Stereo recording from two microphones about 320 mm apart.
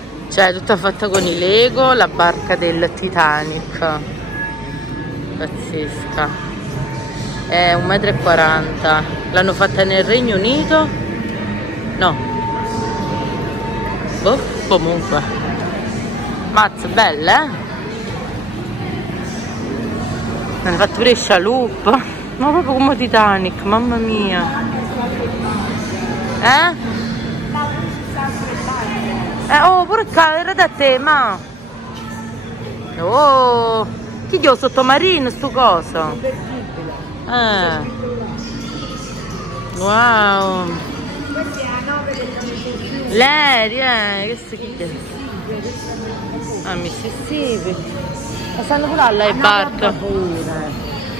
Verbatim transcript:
Cioè, tutta fatta con i Lego, la barca del Titanic. Pazzesca. È un metro e quaranta. L'hanno fatta nel Regno Unito? No. Boh, comunque. Mazza, bella, eh? Hanno fatto pure il chaloupe. Ma proprio come Titanic, mamma mia. Eh? Eh, oh, pure era da te, ma. Oh, chi dio sottomarino sto coso? Eh. Wow. L'aereo, eh, che schifo. Ah, Mississippi. Ma stanno pure là le barche.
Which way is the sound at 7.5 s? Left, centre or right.
Centre.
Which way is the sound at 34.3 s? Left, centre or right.
Centre.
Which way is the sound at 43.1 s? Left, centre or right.
Centre.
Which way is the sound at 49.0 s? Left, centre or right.
Centre.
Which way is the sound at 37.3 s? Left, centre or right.
Centre.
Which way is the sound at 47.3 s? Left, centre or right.
Centre.